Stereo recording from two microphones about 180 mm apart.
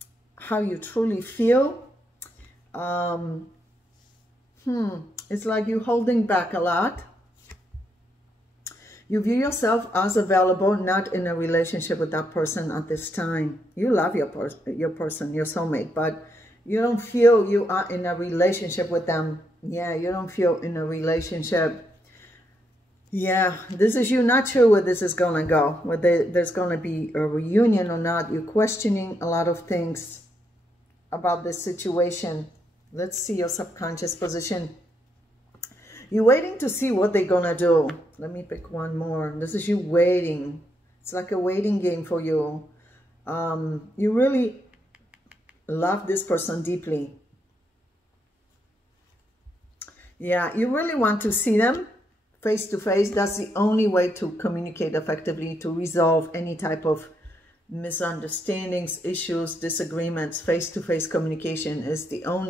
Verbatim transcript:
how you truly feel. Um, hmm, it's like you're holding back a lot. You view yourself as available, not in a relationship with that person at this time. You love your, per your person, your soulmate, but you don't feel you are in a relationship with them. Yeah, you don't feel in a relationship. Yeah, this is you not sure where this is going to go, whether there's going to be a reunion or not. You're questioning a lot of things about this situation. Let's see your subconscious position. You're waiting to see what they're going to do. Let me pick one more. This is you waiting. It's like a waiting game for you. Um, you really love this person deeply. Yeah, you really want to see them face to face. That's the only way to communicate effectively, to resolve any type of misunderstandings, issues, disagreements. Face to face communication is the only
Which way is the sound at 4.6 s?
15° left (ahead or behind).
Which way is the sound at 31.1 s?
15° left (ahead or behind).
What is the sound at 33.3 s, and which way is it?
Speech, 15° left (ahead or behind).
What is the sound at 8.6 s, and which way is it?
Speech, 15° left (ahead or behind).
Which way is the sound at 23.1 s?
15° left (ahead or behind).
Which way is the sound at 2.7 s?
15° left (ahead or behind).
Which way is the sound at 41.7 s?
10° left (ahead or behind).